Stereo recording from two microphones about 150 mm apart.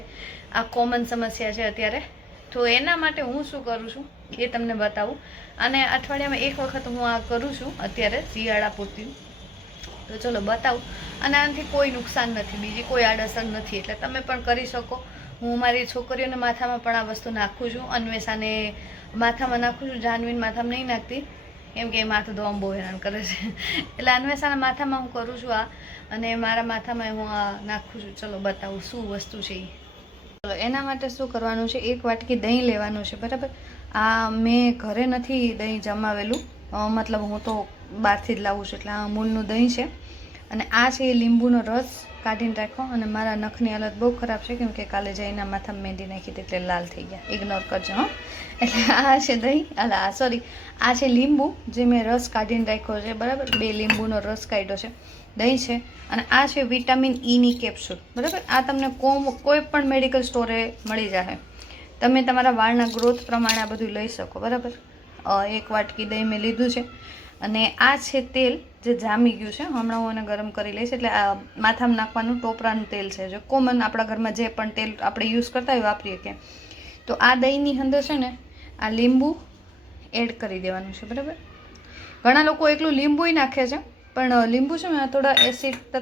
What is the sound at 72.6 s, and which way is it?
A woman's voice, 20° right (ahead or behind).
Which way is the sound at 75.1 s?
15° right (ahead or behind).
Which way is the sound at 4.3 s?
10° right (ahead or behind).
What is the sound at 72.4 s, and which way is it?
A woman's voice, 5° right (ahead or behind).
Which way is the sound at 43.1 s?
15° right (ahead or behind).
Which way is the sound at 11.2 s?
10° right (ahead or behind).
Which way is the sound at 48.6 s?
15° right (ahead or behind).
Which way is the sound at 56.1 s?
10° right (ahead or behind).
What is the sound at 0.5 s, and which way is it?
A woman's voice, 10° right (ahead or behind).